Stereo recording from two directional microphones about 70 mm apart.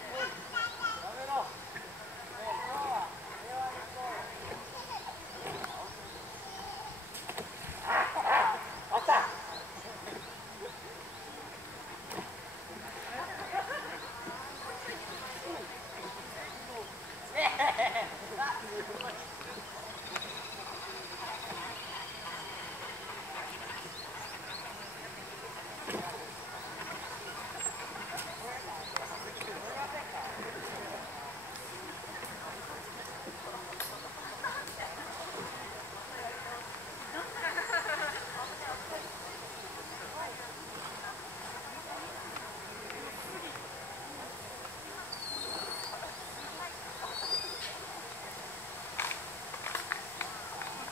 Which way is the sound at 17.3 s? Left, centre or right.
Right.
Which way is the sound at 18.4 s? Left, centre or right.
Right.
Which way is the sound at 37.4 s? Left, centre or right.
Left.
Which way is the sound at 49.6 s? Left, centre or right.
Left.